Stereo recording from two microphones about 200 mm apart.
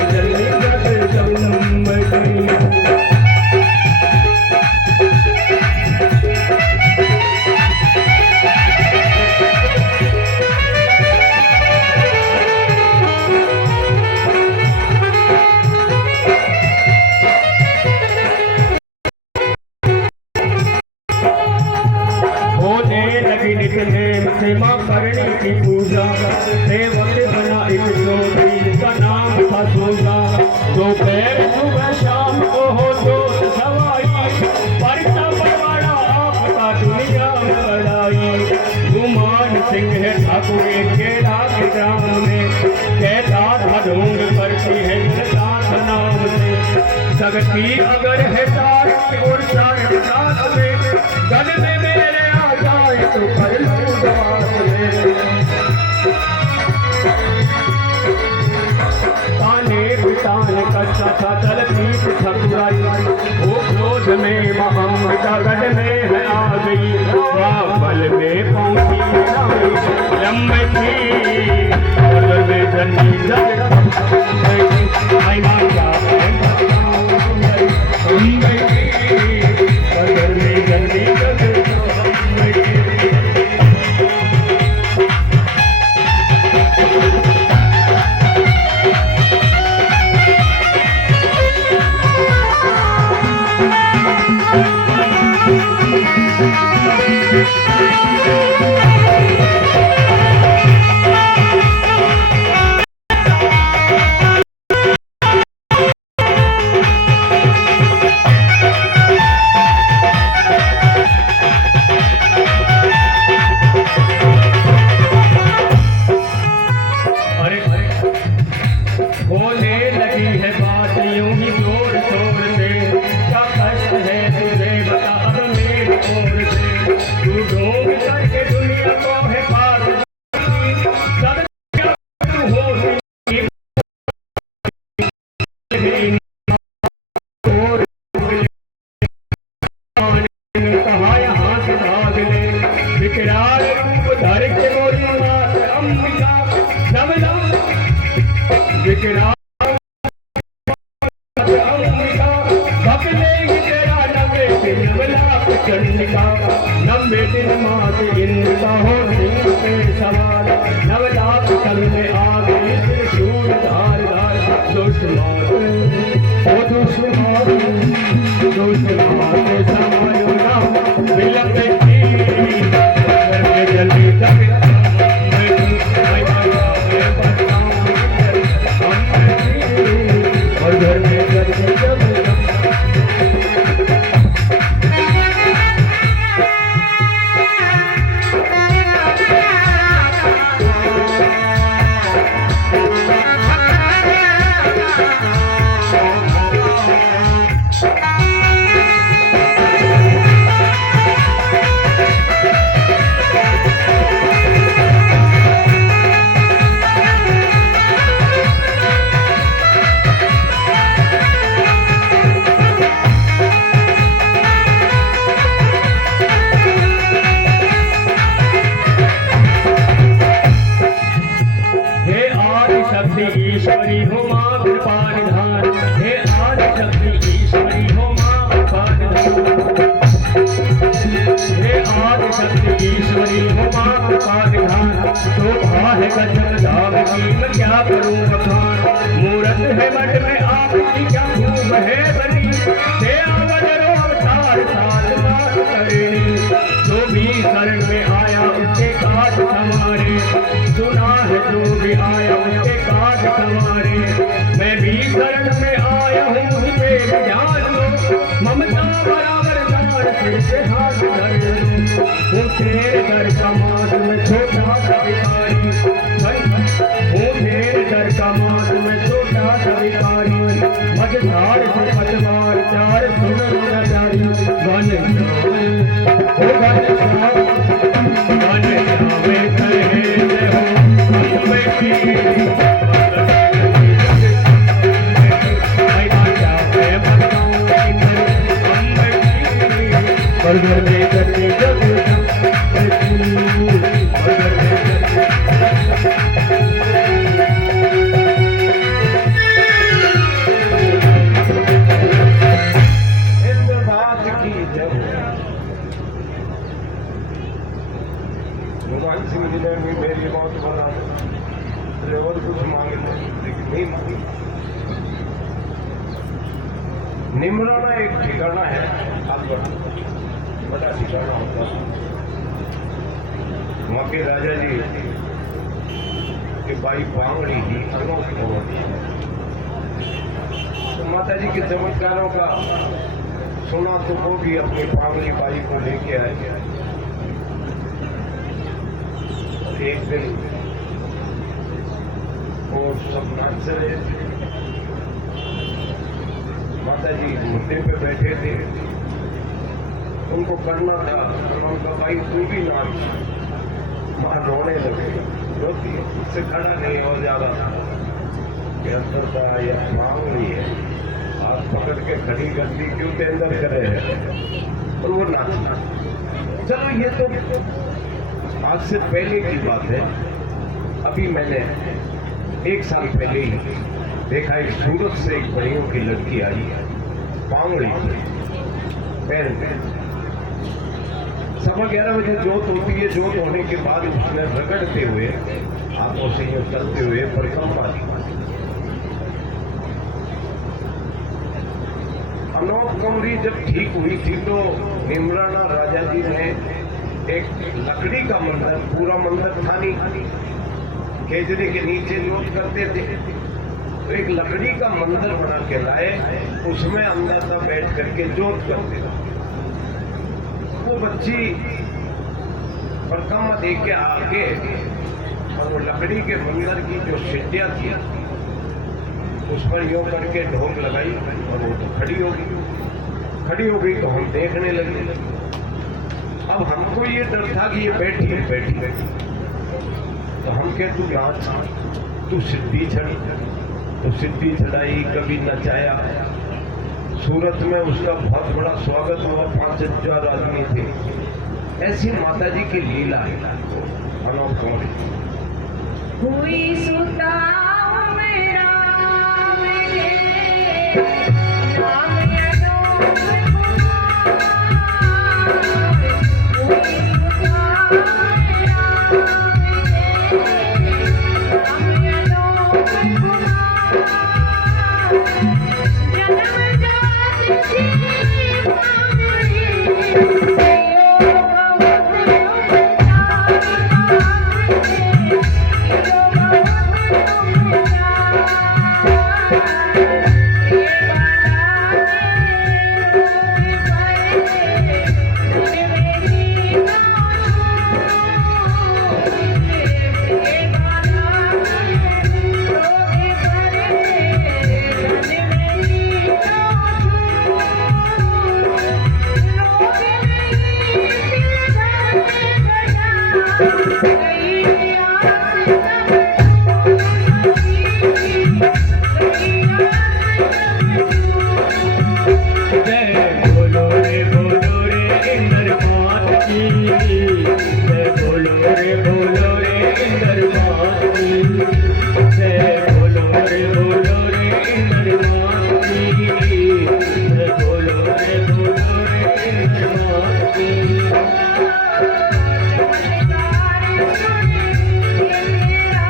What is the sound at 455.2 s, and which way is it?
Music, 55° right (ahead or behind).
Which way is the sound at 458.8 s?
55° right (ahead or behind).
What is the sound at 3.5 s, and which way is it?
Music, 50° right (ahead or behind).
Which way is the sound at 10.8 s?
50° right (ahead or behind).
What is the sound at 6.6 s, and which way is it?
Music, 50° right (ahead or behind).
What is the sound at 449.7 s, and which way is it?
Music, 50° right (ahead or behind).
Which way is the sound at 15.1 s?
50° right (ahead or behind).